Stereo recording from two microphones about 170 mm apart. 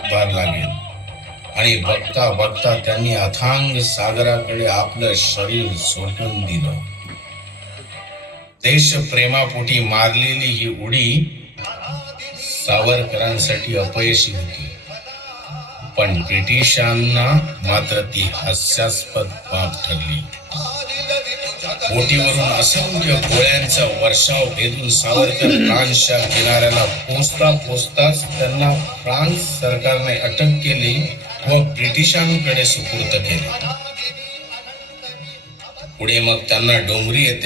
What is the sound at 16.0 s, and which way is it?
Speech, 80° right.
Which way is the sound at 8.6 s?
80° right.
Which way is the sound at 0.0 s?
80° right.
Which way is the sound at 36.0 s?
85° right.